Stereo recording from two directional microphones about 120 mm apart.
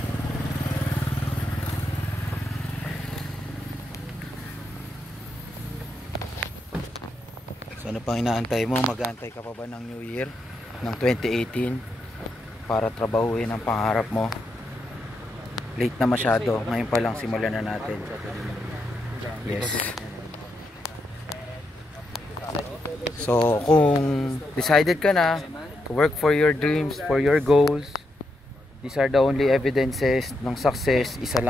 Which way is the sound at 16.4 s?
Centre (ahead or behind).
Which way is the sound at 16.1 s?
15° left (ahead or behind).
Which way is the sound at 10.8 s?
5° left (ahead or behind).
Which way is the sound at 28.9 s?
5° right (ahead or behind).